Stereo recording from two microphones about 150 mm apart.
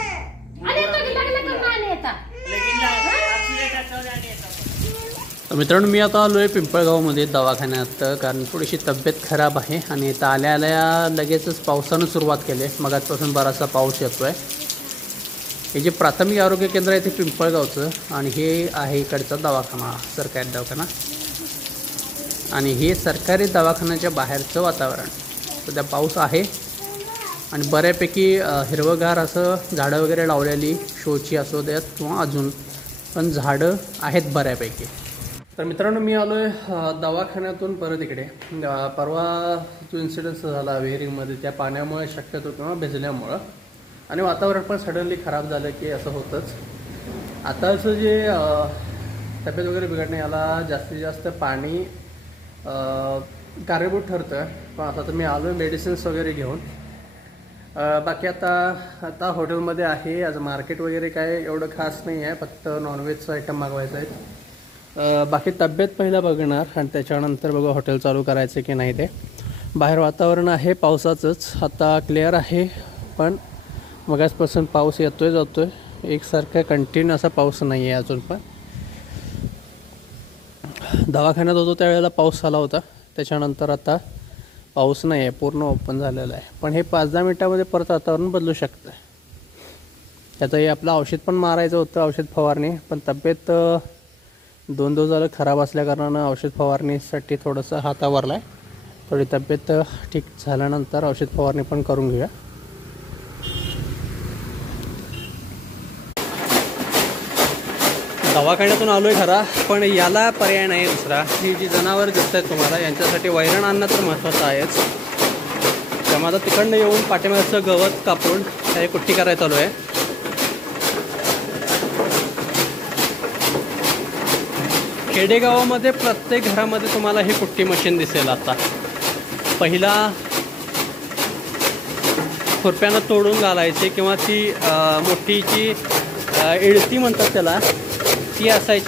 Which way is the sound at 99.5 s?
30° left (ahead or behind).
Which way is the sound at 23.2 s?
Centre (ahead or behind).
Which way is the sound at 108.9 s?
15° right (ahead or behind).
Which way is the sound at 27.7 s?
Centre (ahead or behind).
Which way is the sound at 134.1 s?
15° right (ahead or behind).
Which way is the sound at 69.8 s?
45° left (ahead or behind).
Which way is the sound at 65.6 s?
30° left (ahead or behind).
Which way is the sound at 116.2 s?
15° right (ahead or behind).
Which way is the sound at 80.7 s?
50° left (ahead or behind).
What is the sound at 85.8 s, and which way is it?
Speech, 20° left (ahead or behind).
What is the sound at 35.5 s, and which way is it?
A man's voice, 15° right (ahead or behind).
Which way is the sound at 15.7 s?
Centre (ahead or behind).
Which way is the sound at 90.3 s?
30° left (ahead or behind).